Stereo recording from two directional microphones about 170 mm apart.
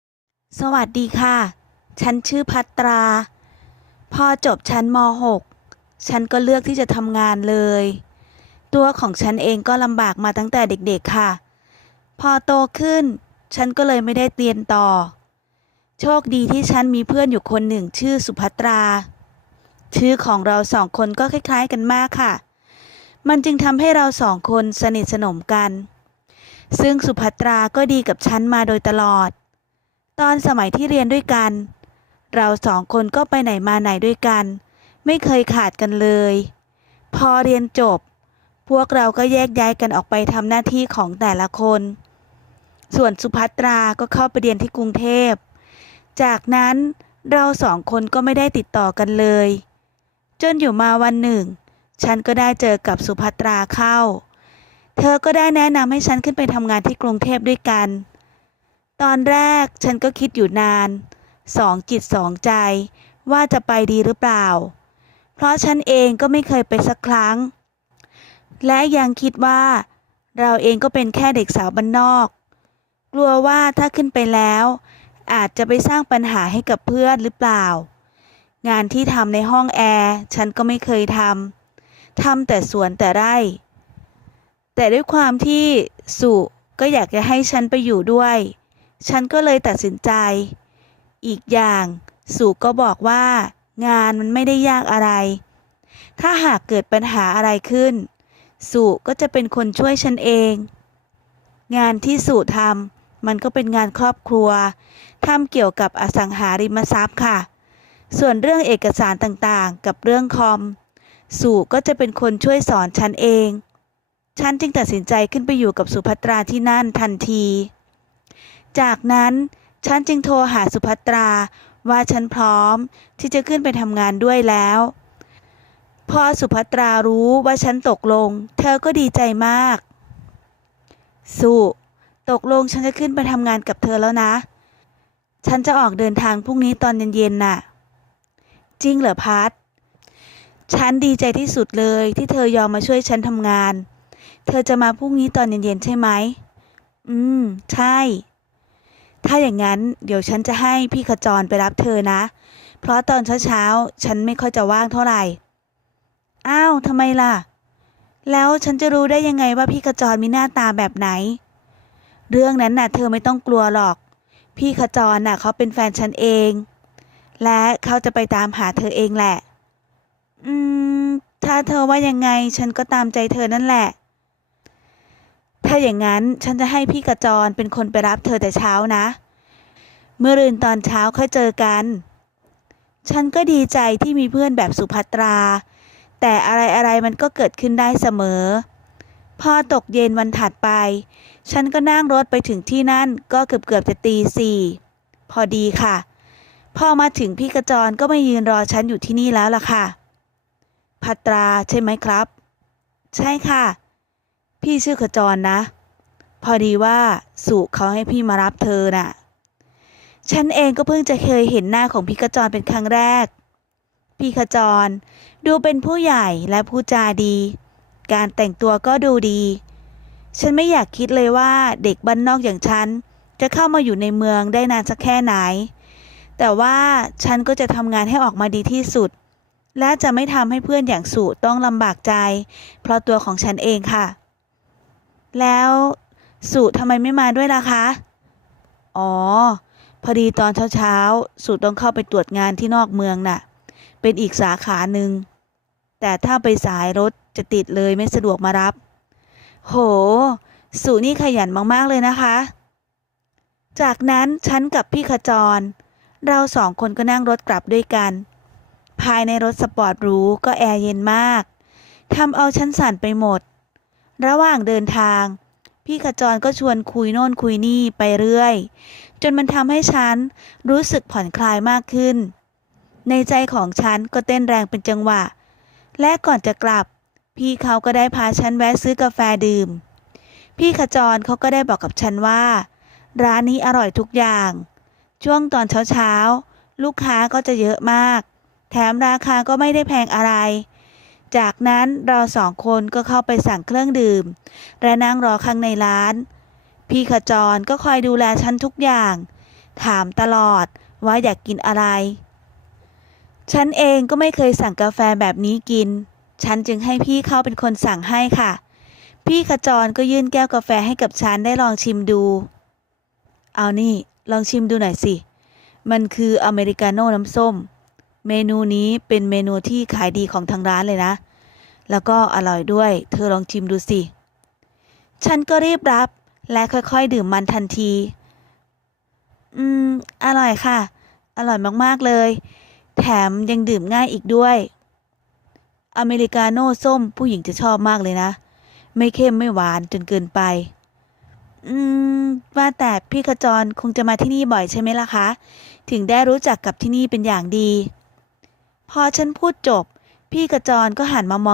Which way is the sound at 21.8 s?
45° left (ahead or behind).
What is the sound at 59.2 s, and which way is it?
A woman's voice, 45° left (ahead or behind).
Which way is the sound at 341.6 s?
20° left (ahead or behind).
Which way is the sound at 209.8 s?
40° left (ahead or behind).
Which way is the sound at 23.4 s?
40° left (ahead or behind).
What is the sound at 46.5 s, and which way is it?
Speech, 45° left (ahead or behind).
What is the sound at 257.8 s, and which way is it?
A woman's voice, 45° left (ahead or behind).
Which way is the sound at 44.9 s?
45° left (ahead or behind).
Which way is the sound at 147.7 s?
40° left (ahead or behind).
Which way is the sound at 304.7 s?
35° left (ahead or behind).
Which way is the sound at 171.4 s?
40° left (ahead or behind).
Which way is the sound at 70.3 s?
45° left (ahead or behind).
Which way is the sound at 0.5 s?
40° left (ahead or behind).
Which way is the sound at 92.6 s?
45° left (ahead or behind).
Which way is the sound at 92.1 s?
40° left (ahead or behind).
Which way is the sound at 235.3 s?
40° left (ahead or behind).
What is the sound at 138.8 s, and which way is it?
Speech, 35° left (ahead or behind).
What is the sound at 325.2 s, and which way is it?
Speech, 40° left (ahead or behind).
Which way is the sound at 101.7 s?
45° left (ahead or behind).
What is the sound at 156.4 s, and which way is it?
Speech, 40° left (ahead or behind).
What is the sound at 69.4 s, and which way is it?
A woman's voice, 45° left (ahead or behind).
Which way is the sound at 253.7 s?
40° left (ahead or behind).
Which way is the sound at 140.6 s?
45° left (ahead or behind).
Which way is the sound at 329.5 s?
20° left (ahead or behind).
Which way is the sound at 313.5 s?
40° left (ahead or behind).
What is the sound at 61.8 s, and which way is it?
A woman's voice, 45° left (ahead or behind).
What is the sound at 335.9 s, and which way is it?
A woman's voice, 35° left (ahead or behind).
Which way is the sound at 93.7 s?
45° left (ahead or behind).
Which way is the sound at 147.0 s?
20° left (ahead or behind).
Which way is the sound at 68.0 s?
45° left (ahead or behind).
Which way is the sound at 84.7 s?
45° left (ahead or behind).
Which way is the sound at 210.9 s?
40° left (ahead or behind).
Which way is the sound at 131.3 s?
40° left (ahead or behind).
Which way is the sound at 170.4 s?
20° left (ahead or behind).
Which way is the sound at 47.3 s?
40° left (ahead or behind).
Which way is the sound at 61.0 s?
40° left (ahead or behind).